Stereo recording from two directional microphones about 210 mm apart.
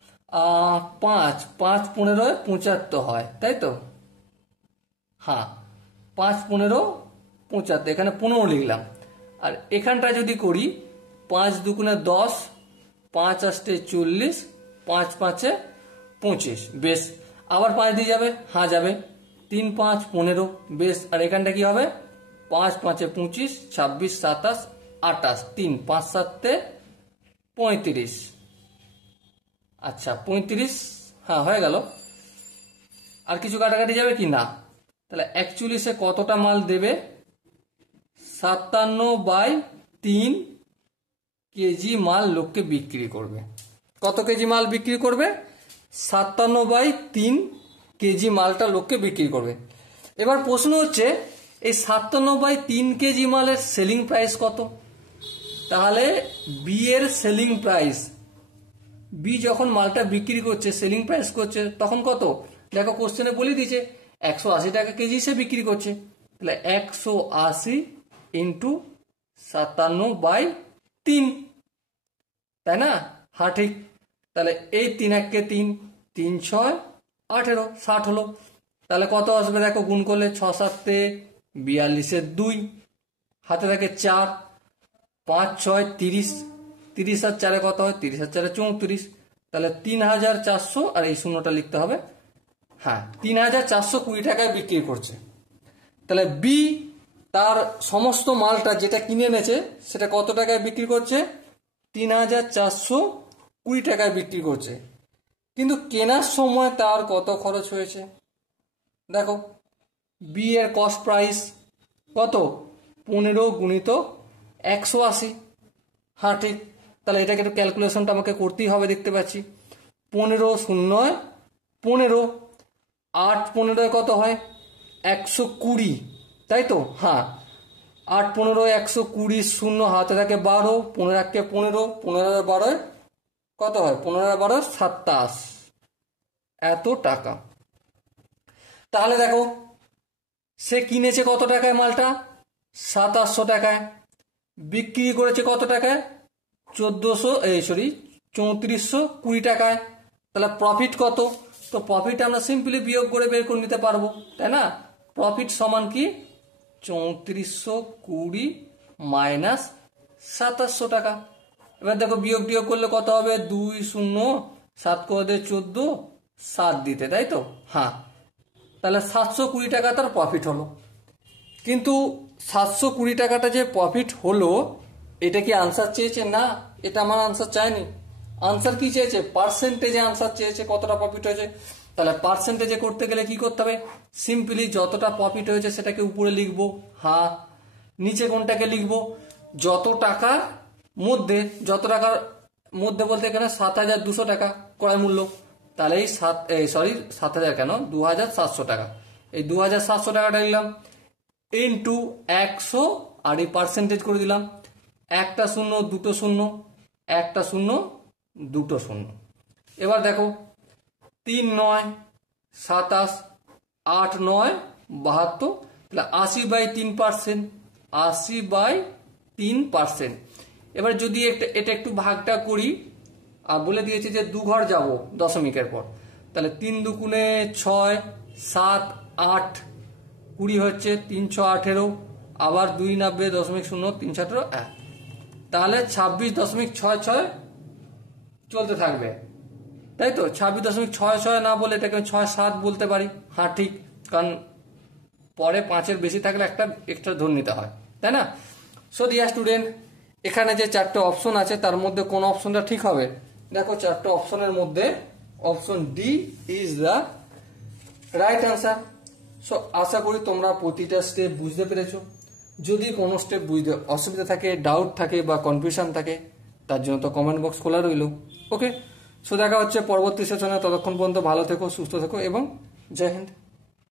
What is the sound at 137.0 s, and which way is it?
A woman's voice, 40° right (ahead or behind).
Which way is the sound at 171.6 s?
10° right (ahead or behind).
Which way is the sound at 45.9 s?
35° right (ahead or behind).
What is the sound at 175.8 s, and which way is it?
A man's voice, 30° right (ahead or behind).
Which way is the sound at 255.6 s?
50° right (ahead or behind).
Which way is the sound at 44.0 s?
15° right (ahead or behind).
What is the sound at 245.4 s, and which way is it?
A man's voice, 35° right (ahead or behind).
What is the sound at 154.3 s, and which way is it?
A woman's voice, 35° right (ahead or behind).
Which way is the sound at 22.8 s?
30° right (ahead or behind).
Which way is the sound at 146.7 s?
35° right (ahead or behind).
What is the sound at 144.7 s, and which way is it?
A woman's voice, 35° right (ahead or behind).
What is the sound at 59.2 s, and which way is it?
A man's voice, 40° right (ahead or behind).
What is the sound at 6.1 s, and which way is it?
Speech, 30° right (ahead or behind).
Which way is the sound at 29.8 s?
30° right (ahead or behind).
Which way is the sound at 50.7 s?
35° right (ahead or behind).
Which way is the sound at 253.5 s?
40° right (ahead or behind).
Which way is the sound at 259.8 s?
40° right (ahead or behind).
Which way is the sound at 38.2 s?
30° right (ahead or behind).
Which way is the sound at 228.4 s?
35° right (ahead or behind).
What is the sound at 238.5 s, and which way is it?
A man's voice, 45° right (ahead or behind).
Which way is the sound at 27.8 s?
30° right (ahead or behind).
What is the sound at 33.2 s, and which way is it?
Speech, 30° right (ahead or behind).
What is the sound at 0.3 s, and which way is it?
Speech, 30° right (ahead or behind).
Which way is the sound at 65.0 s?
45° right (ahead or behind).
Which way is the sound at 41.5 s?
30° right (ahead or behind).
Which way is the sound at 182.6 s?
35° right (ahead or behind).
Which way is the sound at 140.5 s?
35° right (ahead or behind).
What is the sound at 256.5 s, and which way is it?
Speech, 30° right (ahead or behind).